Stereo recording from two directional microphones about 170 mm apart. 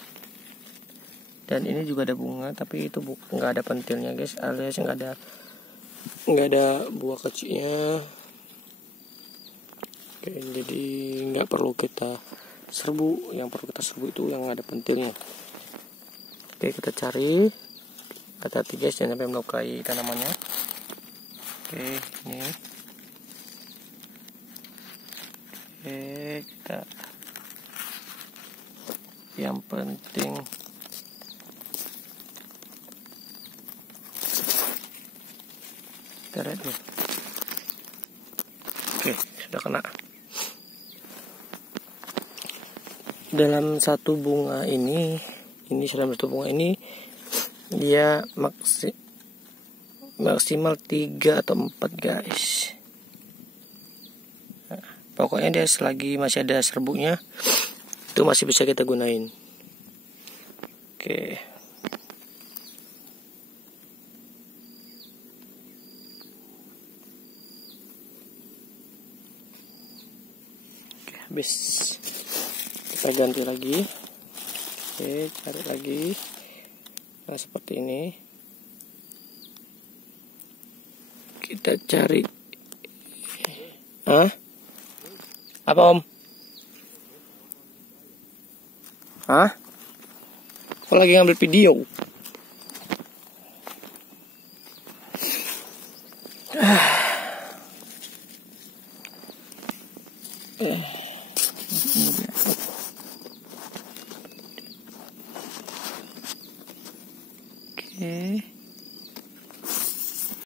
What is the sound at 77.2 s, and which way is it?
Speech, 50° left (ahead or behind).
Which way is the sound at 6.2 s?
50° left (ahead or behind).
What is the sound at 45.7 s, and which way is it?
Speech, 40° left (ahead or behind).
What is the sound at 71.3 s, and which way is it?
Speech, 55° left (ahead or behind).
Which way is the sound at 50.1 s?
20° left (ahead or behind).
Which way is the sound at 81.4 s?
70° left (ahead or behind).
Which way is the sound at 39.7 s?
10° left (ahead or behind).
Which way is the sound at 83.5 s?
45° left (ahead or behind).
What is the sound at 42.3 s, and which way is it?
Biting, 50° left (ahead or behind).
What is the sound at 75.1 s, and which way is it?
Speech, 50° left (ahead or behind).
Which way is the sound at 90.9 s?
55° left (ahead or behind).